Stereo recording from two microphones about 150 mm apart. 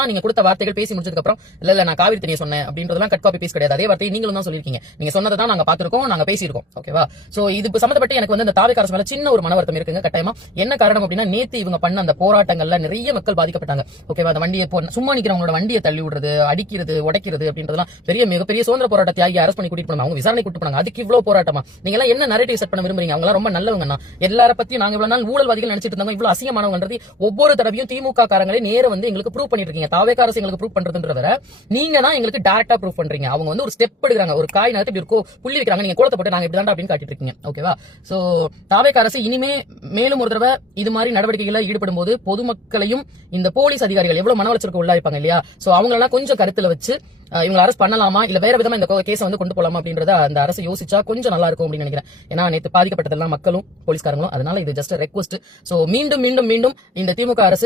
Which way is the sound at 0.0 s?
25° right (ahead or behind).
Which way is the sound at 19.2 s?
25° right (ahead or behind).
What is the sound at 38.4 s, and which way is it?
A woman's voice, 30° right (ahead or behind).